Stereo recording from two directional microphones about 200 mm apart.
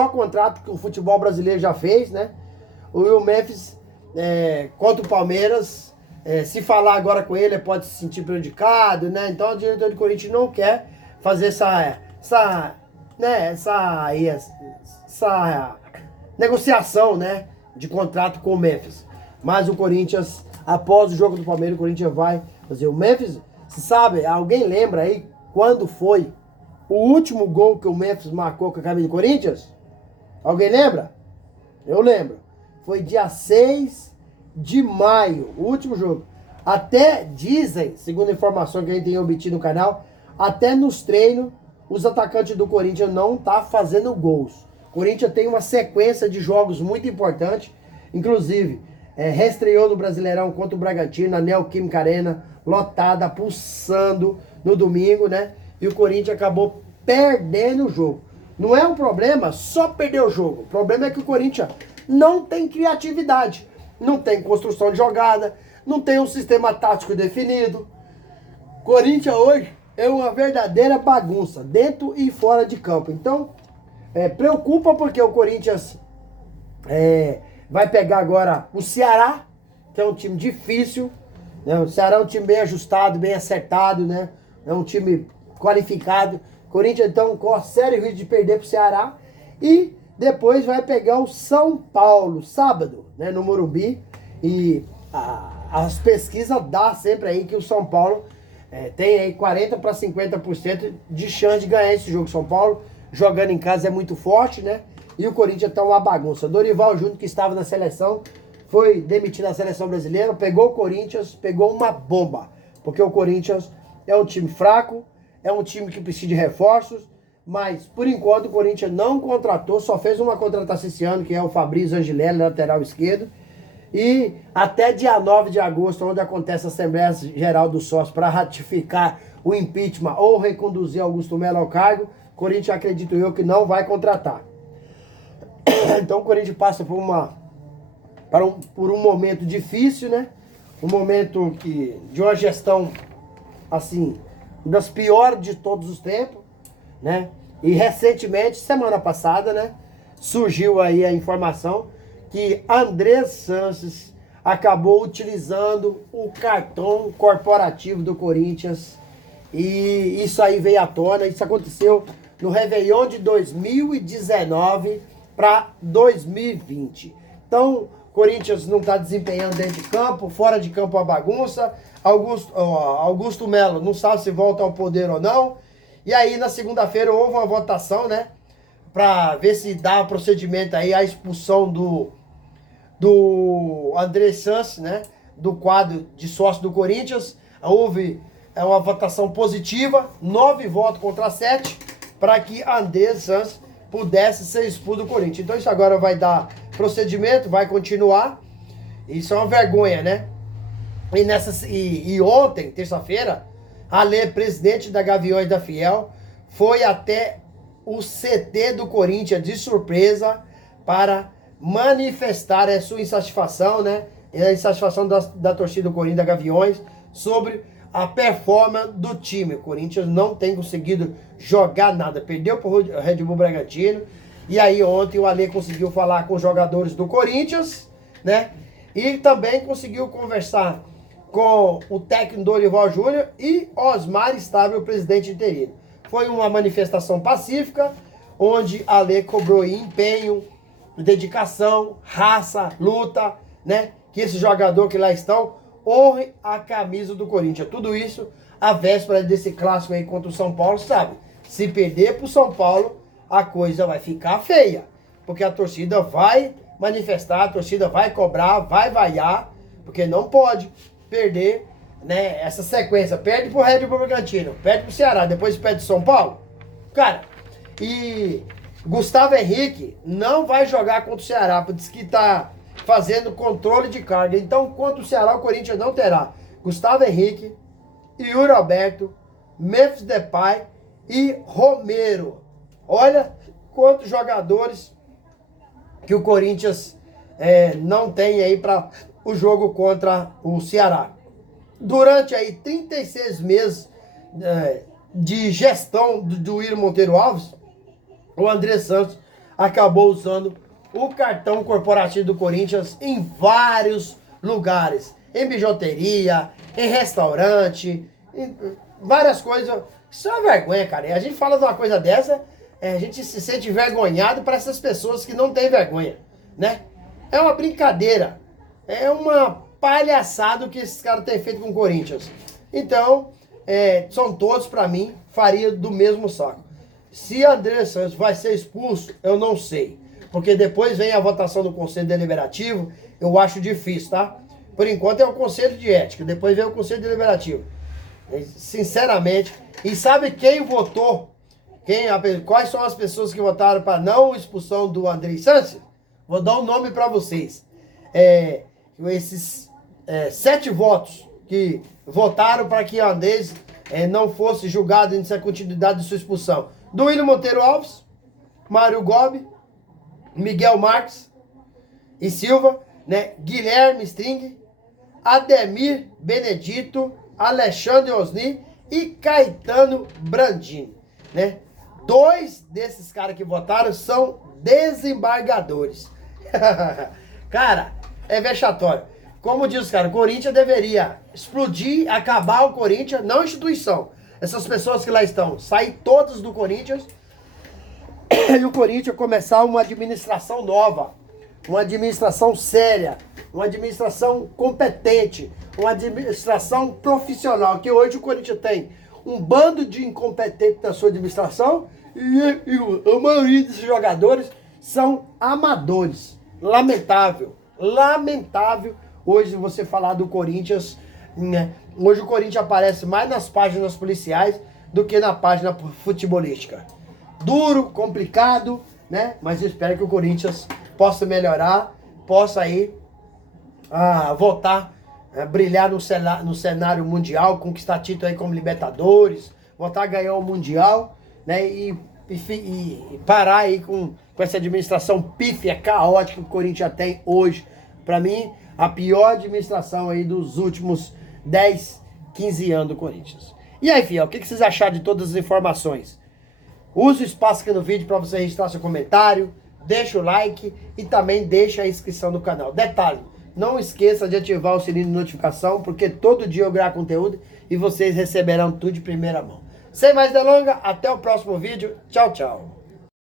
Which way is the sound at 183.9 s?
Centre (ahead or behind).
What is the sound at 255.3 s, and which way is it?
Speech, centre (ahead or behind).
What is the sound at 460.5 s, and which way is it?
Speech, 5° left (ahead or behind).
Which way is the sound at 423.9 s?
5° right (ahead or behind).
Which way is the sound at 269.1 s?
Centre (ahead or behind).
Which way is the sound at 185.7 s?
Centre (ahead or behind).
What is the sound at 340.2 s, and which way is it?
Speech, 5° left (ahead or behind).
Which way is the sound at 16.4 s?
15° right (ahead or behind).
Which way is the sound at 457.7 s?
5° left (ahead or behind).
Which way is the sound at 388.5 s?
15° right (ahead or behind).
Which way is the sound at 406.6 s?
Centre (ahead or behind).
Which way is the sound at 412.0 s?
Centre (ahead or behind).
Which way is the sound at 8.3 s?
15° right (ahead or behind).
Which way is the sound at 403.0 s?
10° right (ahead or behind).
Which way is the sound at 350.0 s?
Centre (ahead or behind).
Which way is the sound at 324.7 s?
5° left (ahead or behind).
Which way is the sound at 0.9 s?
15° right (ahead or behind).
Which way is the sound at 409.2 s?
20° right (ahead or behind).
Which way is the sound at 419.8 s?
5° right (ahead or behind).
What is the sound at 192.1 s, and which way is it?
Speech, centre (ahead or behind).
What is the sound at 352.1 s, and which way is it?
A woman's voice, 5° left (ahead or behind).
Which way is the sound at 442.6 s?
Centre (ahead or behind).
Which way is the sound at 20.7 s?
15° right (ahead or behind).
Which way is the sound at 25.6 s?
15° right (ahead or behind).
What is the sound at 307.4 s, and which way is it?
A woman's voice, centre (ahead or behind).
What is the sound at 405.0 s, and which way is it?
Speech, 20° right (ahead or behind).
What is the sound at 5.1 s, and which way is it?
A man's voice, 15° right (ahead or behind).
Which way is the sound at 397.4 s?
5° right (ahead or behind).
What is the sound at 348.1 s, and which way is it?
Speech, centre (ahead or behind).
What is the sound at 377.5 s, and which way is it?
Speech, 5° left (ahead or behind).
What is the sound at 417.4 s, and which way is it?
Speech, 5° left (ahead or behind).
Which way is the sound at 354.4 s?
Centre (ahead or behind).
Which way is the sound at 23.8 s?
10° right (ahead or behind).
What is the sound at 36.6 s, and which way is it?
Speech, 15° right (ahead or behind).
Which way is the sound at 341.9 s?
Centre (ahead or behind).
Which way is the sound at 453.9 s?
Centre (ahead or behind).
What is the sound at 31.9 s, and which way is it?
Speech, 20° right (ahead or behind).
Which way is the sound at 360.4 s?
Centre (ahead or behind).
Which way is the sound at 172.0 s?
Centre (ahead or behind).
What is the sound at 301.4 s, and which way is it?
A woman's voice, 5° left (ahead or behind).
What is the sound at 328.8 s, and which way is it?
Speech, 5° left (ahead or behind).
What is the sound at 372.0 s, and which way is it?
Speech, centre (ahead or behind).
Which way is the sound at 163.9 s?
15° right (ahead or behind).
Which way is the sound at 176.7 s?
Centre (ahead or behind).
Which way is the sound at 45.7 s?
15° right (ahead or behind).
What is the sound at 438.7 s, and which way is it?
Speech, 10° right (ahead or behind).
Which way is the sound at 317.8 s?
Centre (ahead or behind).